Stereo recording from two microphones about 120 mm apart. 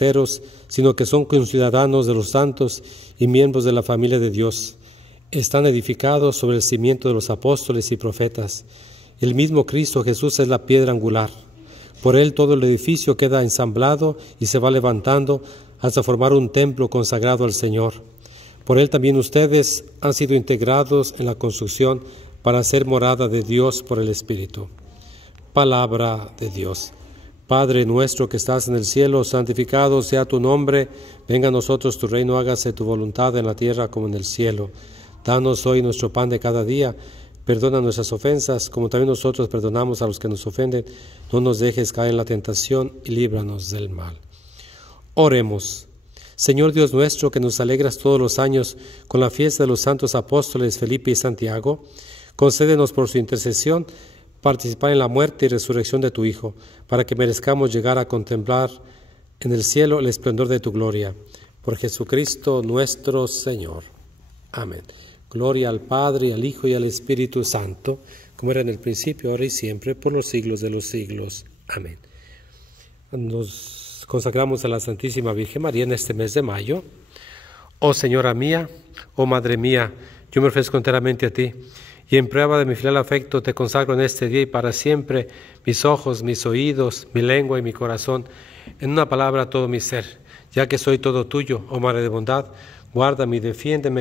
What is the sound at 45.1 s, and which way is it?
A man's voice, 55° right (ahead or behind).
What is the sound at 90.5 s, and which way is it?
A man's voice, centre (ahead or behind).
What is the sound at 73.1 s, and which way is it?
Speech, 65° right (ahead or behind).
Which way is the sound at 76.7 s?
40° right (ahead or behind).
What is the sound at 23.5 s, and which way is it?
A man's voice, 55° right (ahead or behind).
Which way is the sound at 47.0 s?
55° right (ahead or behind).